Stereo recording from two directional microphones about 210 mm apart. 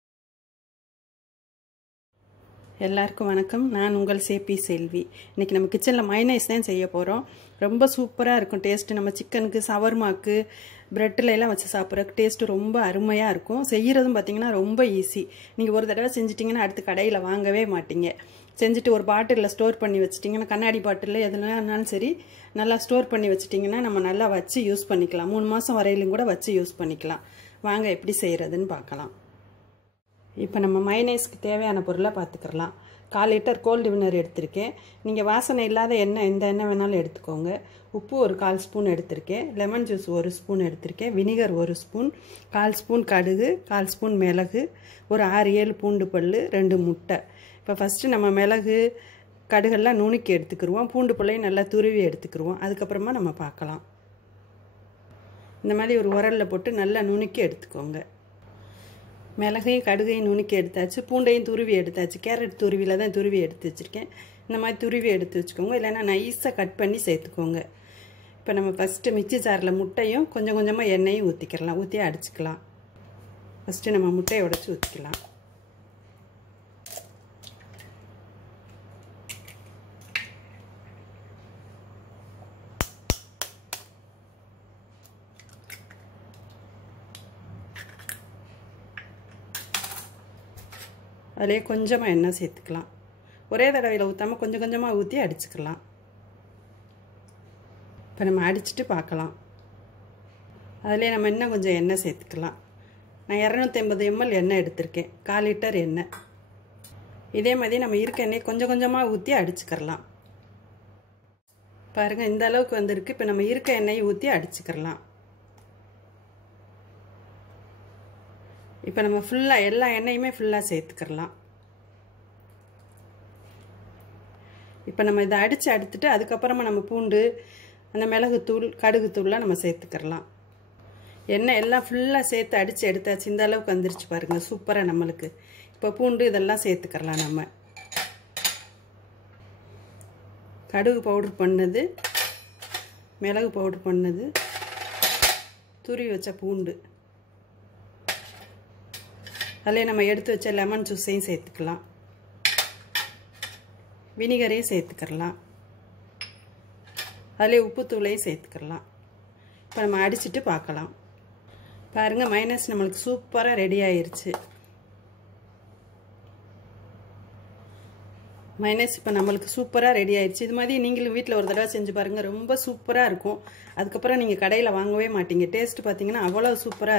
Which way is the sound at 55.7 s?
45° left (ahead or behind).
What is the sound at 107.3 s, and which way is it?
Speech, 40° left (ahead or behind).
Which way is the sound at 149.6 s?
40° left (ahead or behind).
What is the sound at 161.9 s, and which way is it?
A woman's voice, 40° left (ahead or behind).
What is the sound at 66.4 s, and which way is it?
A woman's voice, 40° left (ahead or behind).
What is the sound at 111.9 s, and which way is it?
A woman's voice, 40° left (ahead or behind).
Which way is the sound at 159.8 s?
40° left (ahead or behind).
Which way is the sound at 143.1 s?
45° left (ahead or behind).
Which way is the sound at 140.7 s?
45° left (ahead or behind).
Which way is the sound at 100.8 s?
40° left (ahead or behind).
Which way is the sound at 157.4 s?
40° left (ahead or behind).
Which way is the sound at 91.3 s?
40° left (ahead or behind).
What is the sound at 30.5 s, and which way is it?
A woman's voice, 30° left (ahead or behind).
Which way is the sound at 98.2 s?
40° left (ahead or behind).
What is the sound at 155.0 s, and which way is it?
Speech, 45° left (ahead or behind).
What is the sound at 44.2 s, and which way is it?
Speech, 40° left (ahead or behind).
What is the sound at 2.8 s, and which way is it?
Speech, 30° left (ahead or behind).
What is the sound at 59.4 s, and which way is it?
Speech, 40° left (ahead or behind).